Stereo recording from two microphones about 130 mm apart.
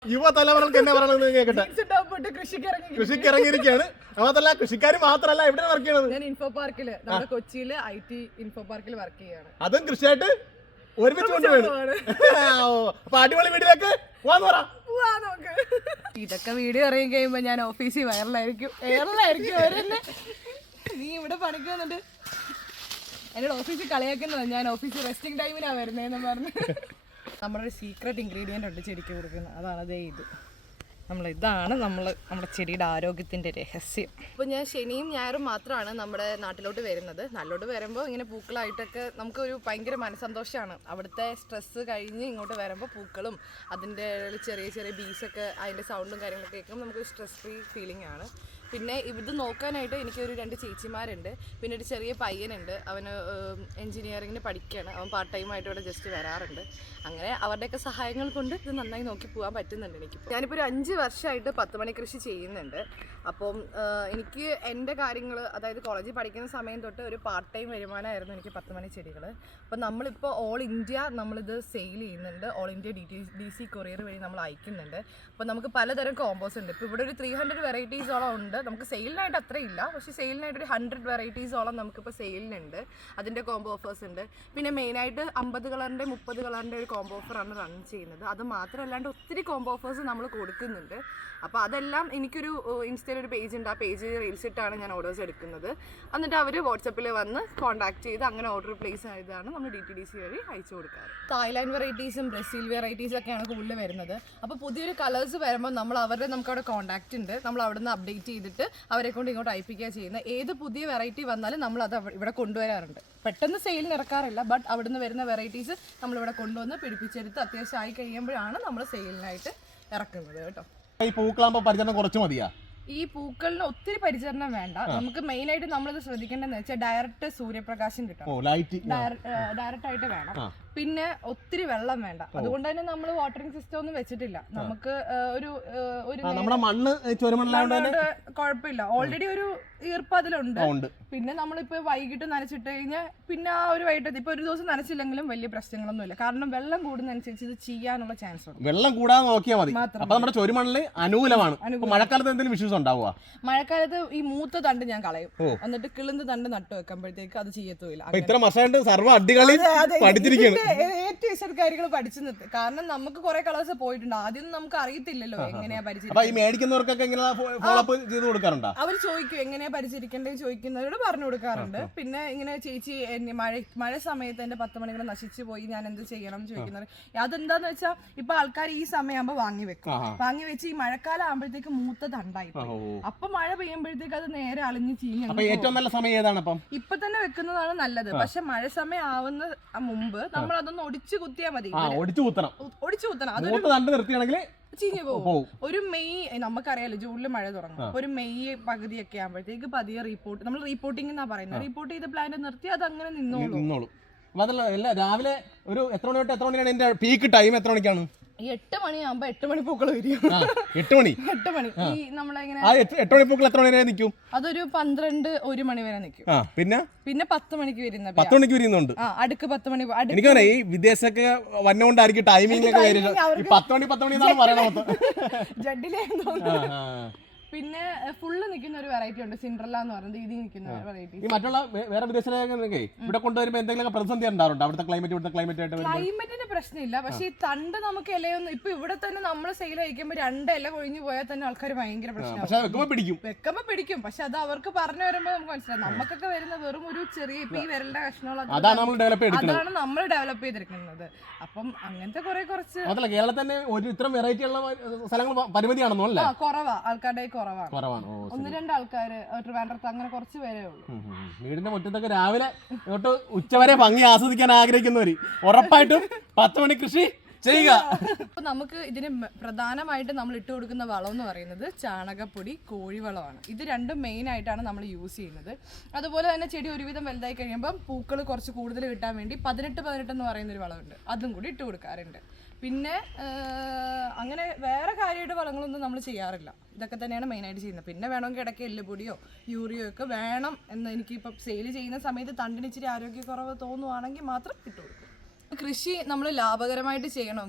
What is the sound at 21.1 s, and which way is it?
A woman's voice, 15° left (ahead or behind).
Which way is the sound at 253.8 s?
30° left (ahead or behind).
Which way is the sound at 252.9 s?
40° left (ahead or behind).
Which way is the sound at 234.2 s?
20° left (ahead or behind).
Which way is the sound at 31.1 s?
65° left (ahead or behind).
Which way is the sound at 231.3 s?
40° left (ahead or behind).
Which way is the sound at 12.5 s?
40° left (ahead or behind).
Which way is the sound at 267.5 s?
30° left (ahead or behind).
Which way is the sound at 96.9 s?
25° left (ahead or behind).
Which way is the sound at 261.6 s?
30° left (ahead or behind).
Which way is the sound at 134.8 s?
10° left (ahead or behind).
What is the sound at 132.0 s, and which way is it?
Speech, 20° left (ahead or behind).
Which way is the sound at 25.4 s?
20° left (ahead or behind).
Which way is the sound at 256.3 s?
10° right (ahead or behind).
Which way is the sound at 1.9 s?
15° left (ahead or behind).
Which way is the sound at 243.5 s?
10° right (ahead or behind).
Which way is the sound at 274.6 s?
Centre (ahead or behind).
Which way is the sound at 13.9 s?
10° left (ahead or behind).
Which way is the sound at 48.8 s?
10° left (ahead or behind).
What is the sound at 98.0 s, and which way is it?
A woman's voice, 30° left (ahead or behind).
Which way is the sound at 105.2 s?
35° left (ahead or behind).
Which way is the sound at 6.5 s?
15° left (ahead or behind).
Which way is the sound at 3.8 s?
40° left (ahead or behind).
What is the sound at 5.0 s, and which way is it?
A woman's voice, 15° left (ahead or behind).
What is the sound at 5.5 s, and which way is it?
A man's voice, 35° left (ahead or behind).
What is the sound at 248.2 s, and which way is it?
A woman's voice, 15° left (ahead or behind).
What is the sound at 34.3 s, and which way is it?
Speech, 10° left (ahead or behind).